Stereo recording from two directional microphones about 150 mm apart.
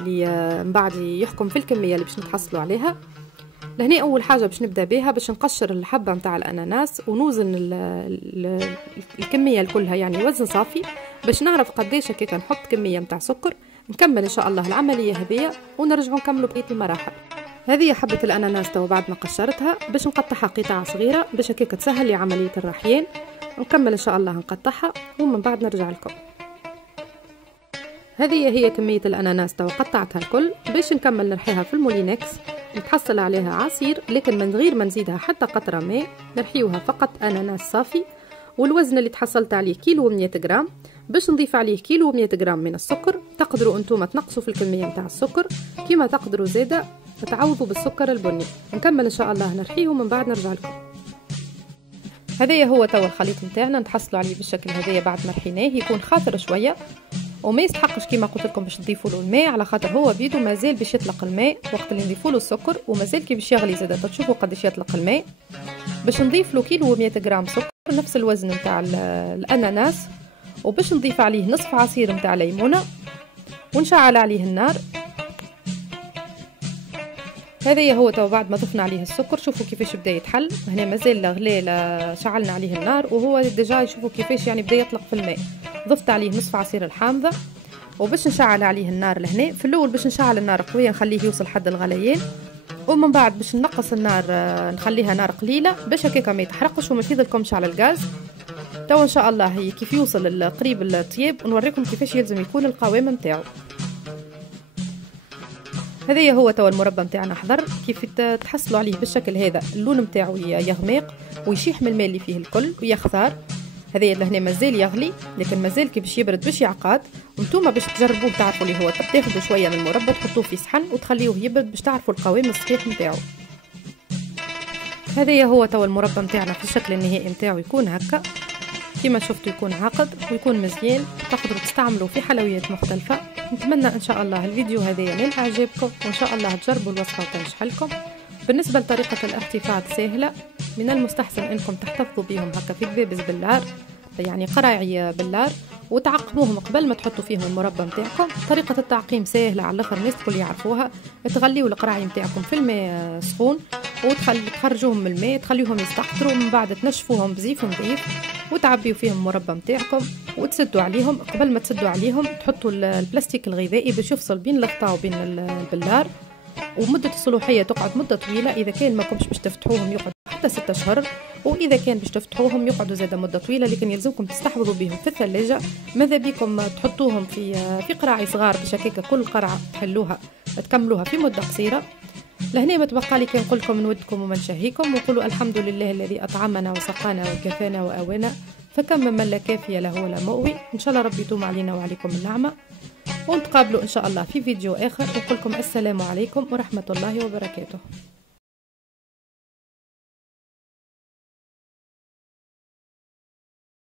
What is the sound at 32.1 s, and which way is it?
Speech, centre (ahead or behind).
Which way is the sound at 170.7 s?
50° right (ahead or behind).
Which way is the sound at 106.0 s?
45° right (ahead or behind).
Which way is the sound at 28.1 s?
25° right (ahead or behind).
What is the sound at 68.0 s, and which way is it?
Speech, 45° right (ahead or behind).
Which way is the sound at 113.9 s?
45° right (ahead or behind).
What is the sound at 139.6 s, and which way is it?
Speech, 40° right (ahead or behind).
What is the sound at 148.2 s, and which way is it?
Speech, 40° right (ahead or behind).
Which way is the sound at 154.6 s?
50° right (ahead or behind).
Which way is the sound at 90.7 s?
60° right (ahead or behind).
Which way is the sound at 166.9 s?
50° right (ahead or behind).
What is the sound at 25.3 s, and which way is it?
Speech, 35° right (ahead or behind).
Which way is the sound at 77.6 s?
40° right (ahead or behind).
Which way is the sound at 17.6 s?
45° right (ahead or behind).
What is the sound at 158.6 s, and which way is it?
Speech, 50° right (ahead or behind).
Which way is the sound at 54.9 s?
45° right (ahead or behind).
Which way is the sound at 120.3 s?
50° right (ahead or behind).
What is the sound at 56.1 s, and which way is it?
Speech, 40° right (ahead or behind).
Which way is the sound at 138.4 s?
40° right (ahead or behind).